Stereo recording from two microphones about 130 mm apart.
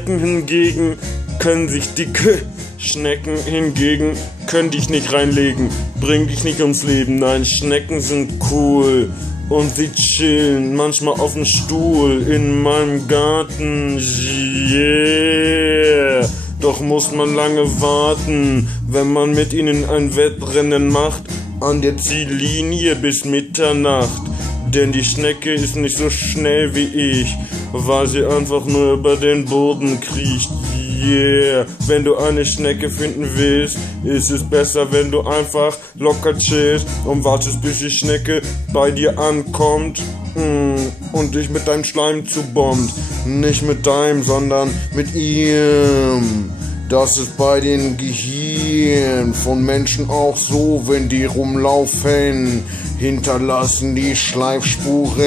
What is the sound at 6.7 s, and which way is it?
Speech, 20° left (ahead or behind).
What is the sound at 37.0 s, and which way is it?
Speech, 15° left (ahead or behind).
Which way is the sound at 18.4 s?
10° left (ahead or behind).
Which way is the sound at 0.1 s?
15° left (ahead or behind).